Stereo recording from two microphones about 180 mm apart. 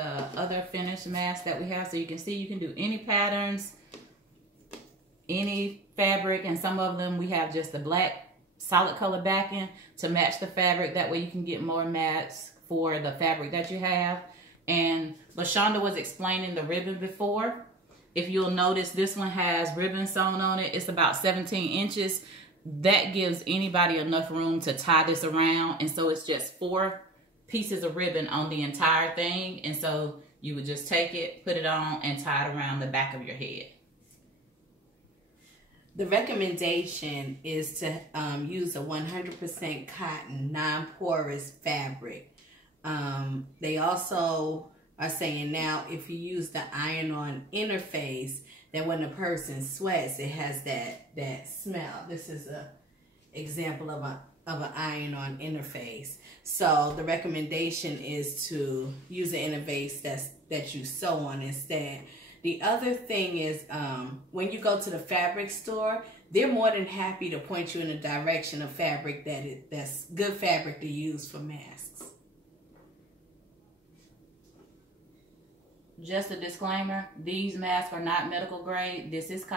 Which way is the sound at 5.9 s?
15° right (ahead or behind).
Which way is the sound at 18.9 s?
10° right (ahead or behind).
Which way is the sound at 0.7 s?
20° right (ahead or behind).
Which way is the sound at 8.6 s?
20° right (ahead or behind).